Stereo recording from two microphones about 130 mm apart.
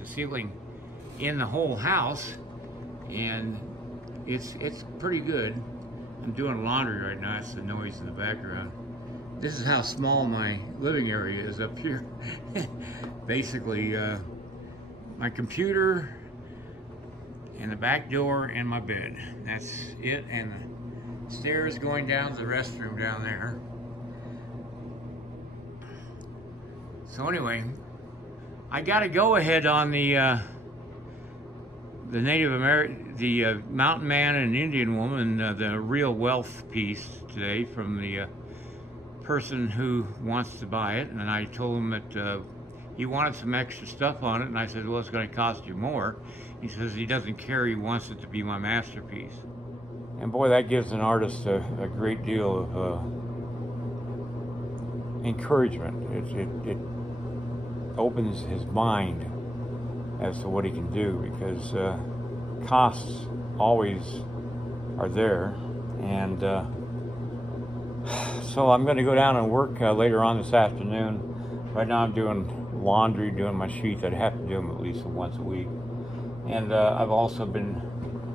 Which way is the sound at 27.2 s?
15° right (ahead or behind).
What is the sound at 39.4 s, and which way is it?
Speech, 15° right (ahead or behind).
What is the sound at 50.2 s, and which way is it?
Speech, 10° left (ahead or behind).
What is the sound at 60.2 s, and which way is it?
Speech, 10° left (ahead or behind).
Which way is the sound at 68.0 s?
10° left (ahead or behind).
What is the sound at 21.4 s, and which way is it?
Speech, 25° right (ahead or behind).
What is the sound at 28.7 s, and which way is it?
Speech, 15° right (ahead or behind).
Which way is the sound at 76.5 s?
5° right (ahead or behind).